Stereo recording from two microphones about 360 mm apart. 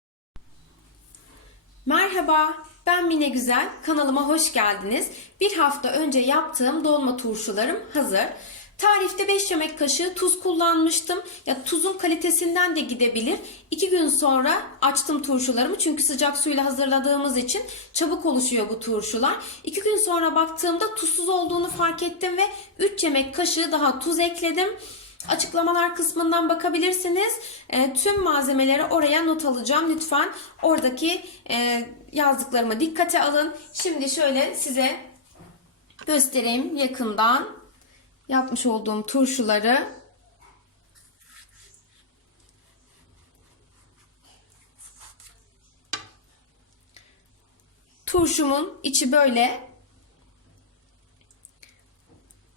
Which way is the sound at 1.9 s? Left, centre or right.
Centre.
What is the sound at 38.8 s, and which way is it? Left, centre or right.
A woman's voice, centre.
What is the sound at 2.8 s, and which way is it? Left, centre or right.
A woman's voice, centre.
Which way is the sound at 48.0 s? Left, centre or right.
Centre.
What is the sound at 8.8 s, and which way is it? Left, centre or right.
A woman's voice, left.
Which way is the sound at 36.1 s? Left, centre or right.
Centre.